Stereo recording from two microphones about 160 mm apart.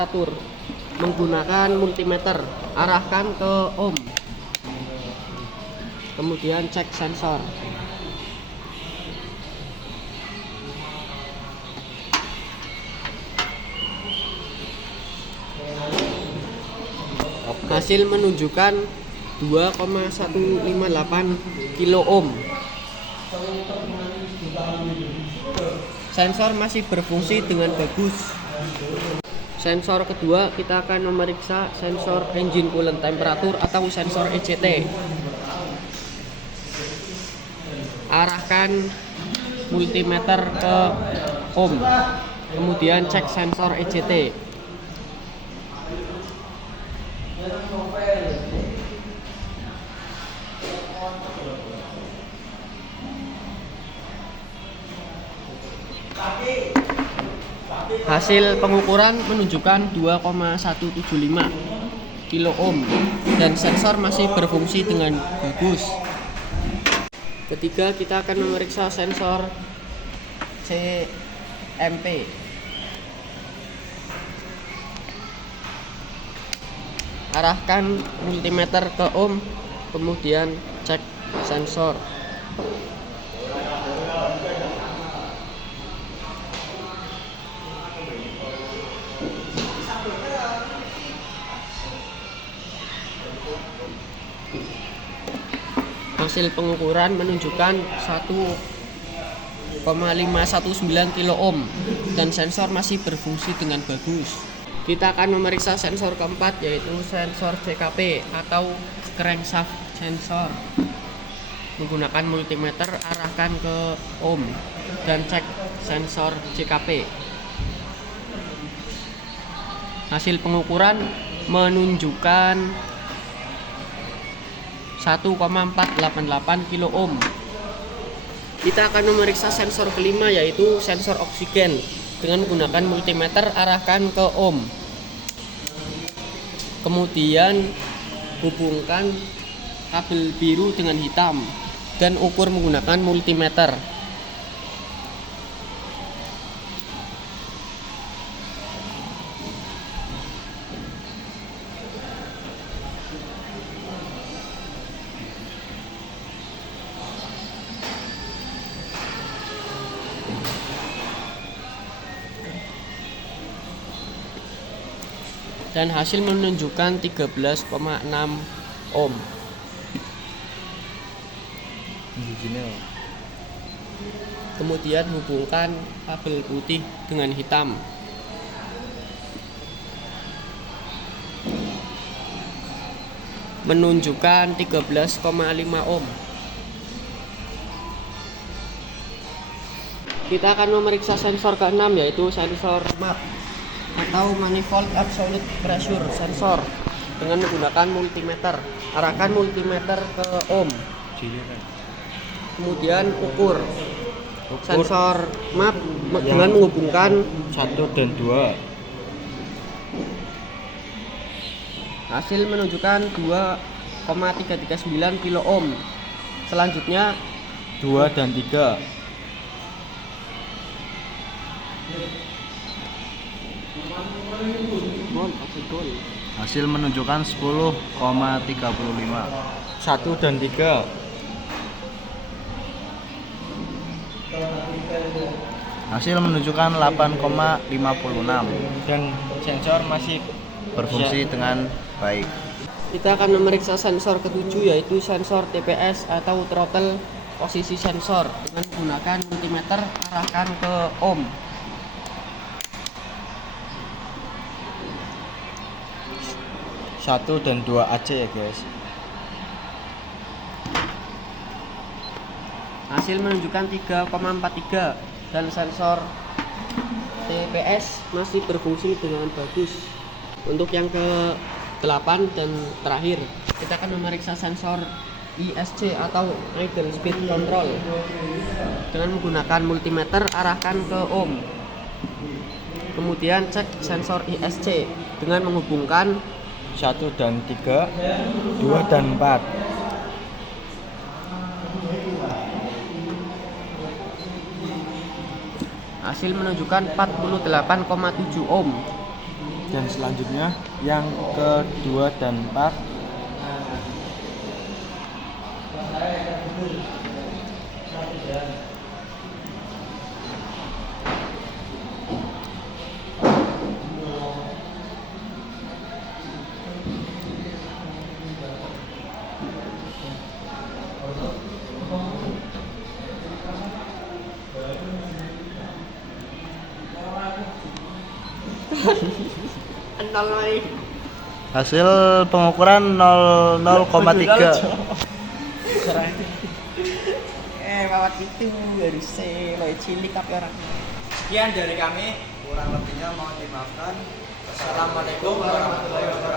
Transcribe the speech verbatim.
Atur menggunakan multimeter, arahkan ke ohm, kemudian cek sensor. Hasil menunjukkan dua koma satu lima delapan kilo ohm. Sensor masih berfungsi dengan bagus. Sensor kedua kita akan memeriksa sensor engine coolant temperatur atau sensor E C T. Arahkan multimeter ke ohm, kemudian cek sensor E C T. Hasil pengukuran menunjukkan dua koma satu tujuh lima kilo ohm dan sensor masih berfungsi dengan bagus. Ketiga, kita akan memeriksa sensor C M P. Arahkan multimeter ke ohm, kemudian cek sensor. Hasil pengukuran menunjukkan satu koma lima satu sembilan kilo ohm dan sensor masih berfungsi dengan bagus. Kita akan memeriksa sensor keempat, yaitu sensor C K P atau crankshaft sensor. Menggunakan multimeter, arahkan ke ohm dan cek sensor C K P. Hasil pengukuran menunjukkan satu koma empat delapan delapan kilo ohm. Kita akan memeriksa sensor kelima, yaitu sensor oksigen. Dengan menggunakan multimeter, arahkan ke ohm, kemudian hubungkan kabel biru dengan hitam dan ukur menggunakan multimeter. Dan hasil menunjukkan tiga belas koma enam ohm. Kemudian hubungkan kabel putih dengan hitam. Menunjukkan tiga belas koma lima ohm. Kita akan memeriksa sensor keenam, yaitu sensor M A P atau Manifold Absolute Pressure Sensor dengan menggunakan multimeter. Arahkan multimeter ke ohm. Kemudian ukur, ukur sensor M A P dengan menghubungkan satu dan dua. Hasil menunjukkan dua koma tiga tiga sembilan kilo ohm. Selanjutnya dua dan tiga. Hasil menunjukkan sepuluh koma tiga lima. satu dan tiga. Hasil menunjukkan delapan koma lima enam. Dan sensor masih berfungsi dengan baik. Kita akan memeriksa sensor ketujuh, yaitu sensor T P S atau throttle posisi sensor dengan menggunakan multimeter. Arahkan ke ohm. satu dan dua A C ya guys. Hasil menunjukkan tiga koma empat tiga dan sensor T P S masih berfungsi dengan bagus. Untuk yang ke delapan dan terakhir, kita akan memeriksa sensor I S C atau Idle Speed Control dengan menggunakan multimeter. Arahkan ke ohm. Kemudian cek sensor I S C dengan menghubungkan satu dan tiga, dua dan empat. Hasil menunjukkan empat puluh delapan koma tujuh ohm. Dan selanjutnya yang kedua dan empat. Hasil pengukuran nol koma tiga. Eh, bawat itu dari C, loh cilik apa orang. Sekian dari kami, kurang lebihnya mohon dimaafkan. Assalamualaikum warahmatullahi wabarakatuh.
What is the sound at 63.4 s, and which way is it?
Speech, 35° right (ahead or behind).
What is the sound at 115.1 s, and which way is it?
Speech, 50° right (ahead or behind).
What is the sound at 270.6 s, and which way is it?
A man's voice, 50° right (ahead or behind).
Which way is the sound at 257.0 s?
50° left (ahead or behind).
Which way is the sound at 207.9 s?
55° left (ahead or behind).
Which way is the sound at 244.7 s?
50° right (ahead or behind).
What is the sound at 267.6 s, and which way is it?
A man's voice, 35° right (ahead or behind).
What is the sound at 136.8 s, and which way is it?
Speech, 40° right (ahead or behind).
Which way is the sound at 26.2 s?
40° right (ahead or behind).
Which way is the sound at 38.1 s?
55° right (ahead or behind).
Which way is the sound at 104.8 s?
60° right (ahead or behind).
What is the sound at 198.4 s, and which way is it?
A man's voice, 20° right (ahead or behind).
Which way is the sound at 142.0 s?
55° right (ahead or behind).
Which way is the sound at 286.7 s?
40° left (ahead or behind).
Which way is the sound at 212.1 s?
20° right (ahead or behind).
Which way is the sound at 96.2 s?
20° right (ahead or behind).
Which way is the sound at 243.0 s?
35° right (ahead or behind).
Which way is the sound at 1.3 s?
40° right (ahead or behind).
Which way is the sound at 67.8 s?
50° right (ahead or behind).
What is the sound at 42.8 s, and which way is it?
Speech, 45° right (ahead or behind).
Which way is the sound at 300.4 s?
25° left (ahead or behind).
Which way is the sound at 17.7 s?
50° right (ahead or behind).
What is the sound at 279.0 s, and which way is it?
Speech, 20° right (ahead or behind).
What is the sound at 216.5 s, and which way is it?
Speech, 25° right (ahead or behind).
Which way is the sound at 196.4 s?
30° right (ahead or behind).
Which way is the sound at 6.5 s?
35° right (ahead or behind).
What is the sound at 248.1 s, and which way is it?
A woman's voice, 40° right (ahead or behind).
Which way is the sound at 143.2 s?
30° right (ahead or behind).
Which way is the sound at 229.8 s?
30° left (ahead or behind).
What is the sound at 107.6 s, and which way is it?
Speech, 55° right (ahead or behind).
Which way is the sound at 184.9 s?
55° right (ahead or behind).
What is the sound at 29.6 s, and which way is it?
Speech, 45° right (ahead or behind).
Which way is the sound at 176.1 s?
50° right (ahead or behind).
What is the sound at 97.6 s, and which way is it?
Speech, 45° right (ahead or behind).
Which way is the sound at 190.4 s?
50° right (ahead or behind).